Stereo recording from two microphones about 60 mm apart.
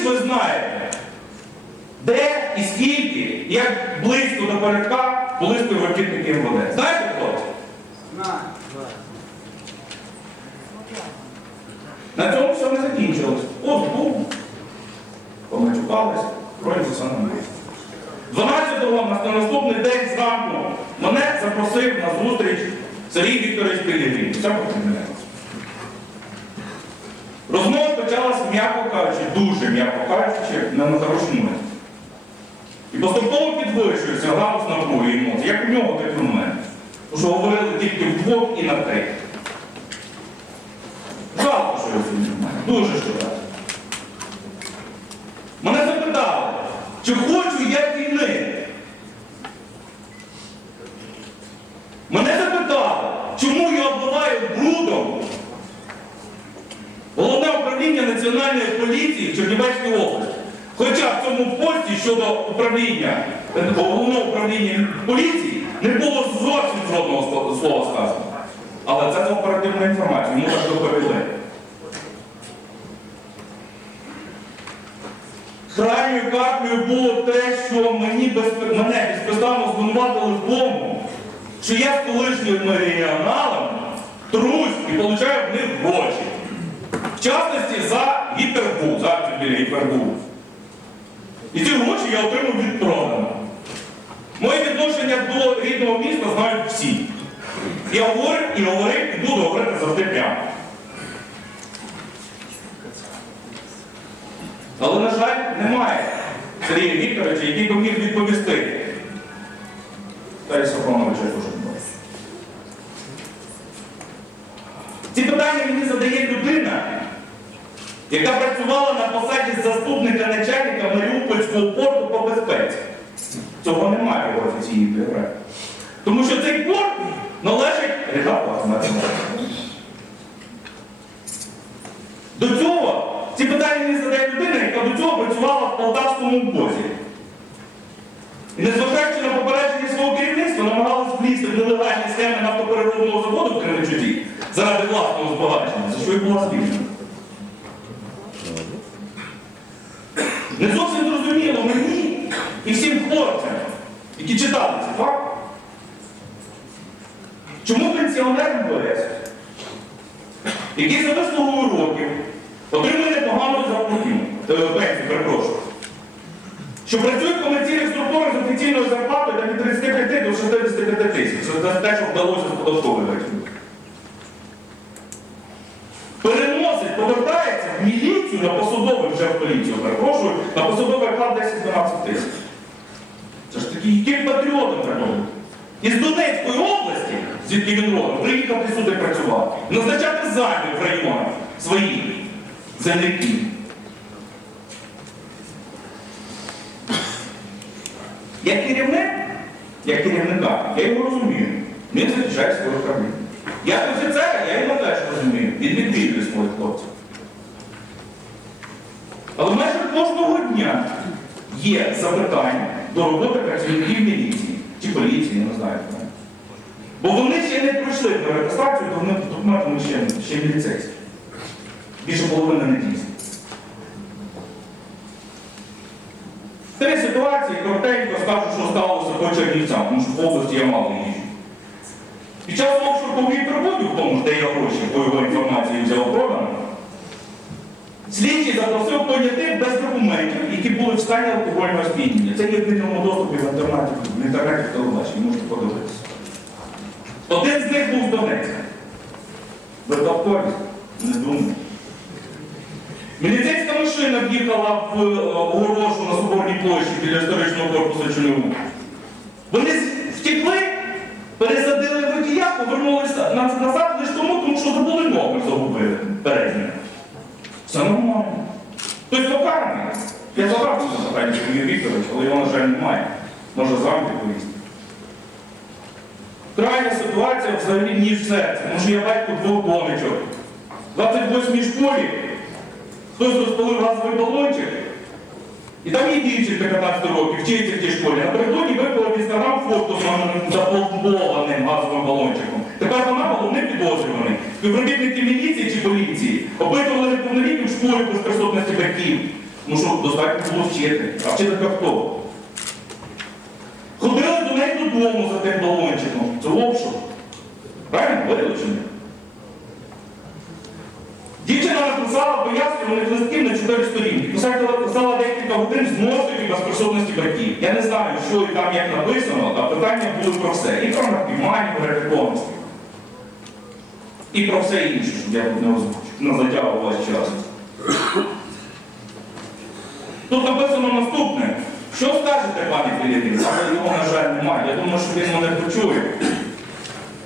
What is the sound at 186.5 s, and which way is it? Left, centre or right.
A man's voice, centre.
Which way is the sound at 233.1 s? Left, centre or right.
Centre.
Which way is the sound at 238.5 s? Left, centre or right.
Centre.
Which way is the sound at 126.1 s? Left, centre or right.
Centre.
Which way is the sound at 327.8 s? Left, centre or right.
Right.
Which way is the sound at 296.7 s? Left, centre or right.
Centre.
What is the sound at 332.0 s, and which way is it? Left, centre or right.
A man's voice, centre.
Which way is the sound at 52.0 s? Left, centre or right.
Centre.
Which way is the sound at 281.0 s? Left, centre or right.
Right.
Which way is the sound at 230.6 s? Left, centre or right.
Centre.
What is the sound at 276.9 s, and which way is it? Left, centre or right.
A man's voice, centre.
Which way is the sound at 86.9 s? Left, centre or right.
Centre.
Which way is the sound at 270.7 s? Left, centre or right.
Centre.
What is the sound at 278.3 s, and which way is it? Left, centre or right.
A man's voice, centre.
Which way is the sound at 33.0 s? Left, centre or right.
Centre.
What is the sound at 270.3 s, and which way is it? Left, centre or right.
A man's voice, centre.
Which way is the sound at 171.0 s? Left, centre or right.
Centre.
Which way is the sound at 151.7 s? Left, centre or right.
Centre.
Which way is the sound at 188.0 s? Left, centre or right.
Centre.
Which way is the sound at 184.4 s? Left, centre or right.
Centre.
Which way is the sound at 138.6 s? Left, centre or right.
Centre.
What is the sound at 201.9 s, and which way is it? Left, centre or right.
A man's voice, centre.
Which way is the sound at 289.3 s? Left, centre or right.
Right.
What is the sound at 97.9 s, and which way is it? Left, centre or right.
Speech, centre.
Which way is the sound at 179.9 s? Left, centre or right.
Centre.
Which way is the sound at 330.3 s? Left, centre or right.
Centre.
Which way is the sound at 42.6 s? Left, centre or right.
Centre.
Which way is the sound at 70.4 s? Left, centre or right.
Right.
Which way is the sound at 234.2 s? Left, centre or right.
Centre.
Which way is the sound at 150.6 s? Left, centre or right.
Centre.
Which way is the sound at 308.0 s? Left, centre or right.
Centre.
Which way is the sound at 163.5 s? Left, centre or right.
Centre.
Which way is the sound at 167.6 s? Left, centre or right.
Centre.